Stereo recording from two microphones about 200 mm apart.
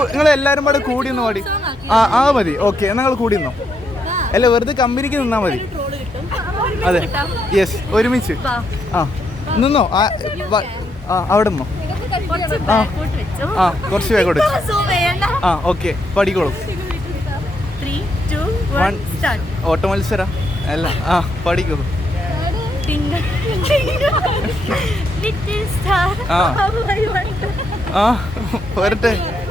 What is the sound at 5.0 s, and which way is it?
Speech, 10° left (ahead or behind).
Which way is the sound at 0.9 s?
Centre (ahead or behind).